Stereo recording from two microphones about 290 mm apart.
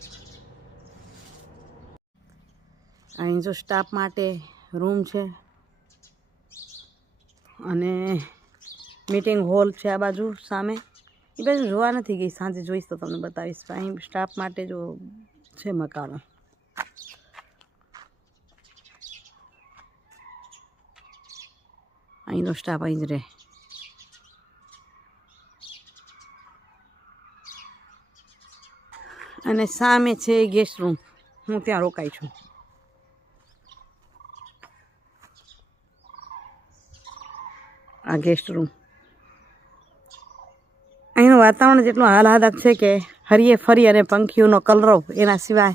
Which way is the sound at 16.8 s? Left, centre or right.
Centre.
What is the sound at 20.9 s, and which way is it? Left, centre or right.
Bird, centre.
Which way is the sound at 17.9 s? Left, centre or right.
Centre.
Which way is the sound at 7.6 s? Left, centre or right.
Centre.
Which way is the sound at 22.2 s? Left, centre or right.
Centre.